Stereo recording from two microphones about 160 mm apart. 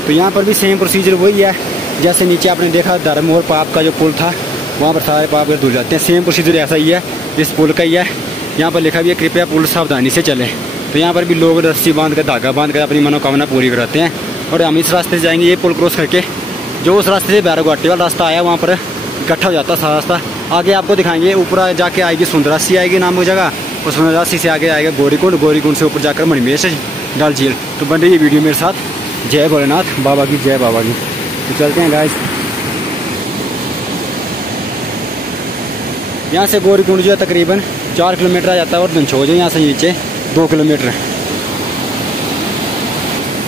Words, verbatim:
तो यहाँ पर भी सेम प्रोसीजर वही है, जैसे नीचे आपने देखा धर्म और पाप का जो पुल था वहाँ पर सारे पाप धुल जाते हैं। सेम प्रोसीजर ऐसा ही है, इस पुल का ही है। यहाँ पर लिखा भी है कृपया पुल सावधानी से चले। तो यहाँ पर भी लोग रस्सी बांध कर, धागा बांध कर अपनी मनोकामना पूरी कराते हैं। और हम इस रास्ते से जाएंगे, ये पुल क्रॉस करके जो उस रास्ते से भैरव घाटी वाला रास्ता आया वहाँ पर इकट्ठा हो जाता सारा रास्ता। आगे आपको दिखाएंगे, ऊपर जाके आएगी सुंदरासी आएगी नामक जगह, और सुंदरासी से आगे आएगा गौरीकुंड, गौरीकुंड से ऊपर जाकर मणिमहेश डल झील। तो बन रही है वीडियो मेरे साथ। जय भोलेनाथ बाबा की, जय बाबा की। तो चलते हैं गाइस। यहाँ से गौरीकुंड जो है तकरीबन चार किलोमीटर आ जाता है, और धनछोज यहाँ से नीचे दो किलोमीटर है।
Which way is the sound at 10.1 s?
10° left (ahead or behind).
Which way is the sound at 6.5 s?
10° right (ahead or behind).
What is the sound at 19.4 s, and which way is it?
Speech, 5° right (ahead or behind).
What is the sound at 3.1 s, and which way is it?
Speech, 15° right (ahead or behind).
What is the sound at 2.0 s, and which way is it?
Speech, 30° right (ahead or behind).